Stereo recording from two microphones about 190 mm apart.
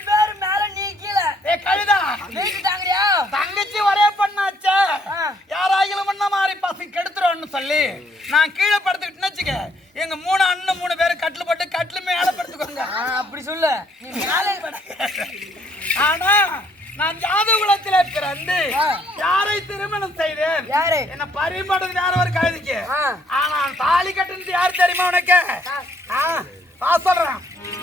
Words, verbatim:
பேர் மேல நீ கீழே. ஏ கழுதா வெயிட் தாங்கறியா? தங்கச்சி ஒரே பண்ணாச்சே, யாராயிலும் பண்ண மாதிரி பசி கெடுத்துறோம்னு சொல்லி நான் கீழே படுத்துக்கிட்டு வச்சுக்க. எங்க மூணு அண்ணன் மூணு பேரும் கட்டில் போட்டு கட்டில் மேல படுத்துக்கோங்க. அப்படி சொல்லு நீ மேலே படுக்க. ஆனா நான் ஜாதக குலத்திலே பிறந்து யாரை திருமணம் செய்தேன்? யாரு என்ன பரிமாடுறது? யார ஒரு கழுதிக்கு. ஆனா தாலி கட்டுறது யாரு தெரியுமா உனக்கு? நான் சொல்றேன்.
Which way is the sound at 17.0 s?
10° left (ahead or behind).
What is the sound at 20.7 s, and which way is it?
A man's voice, 15° right (ahead or behind).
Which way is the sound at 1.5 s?
5° left (ahead or behind).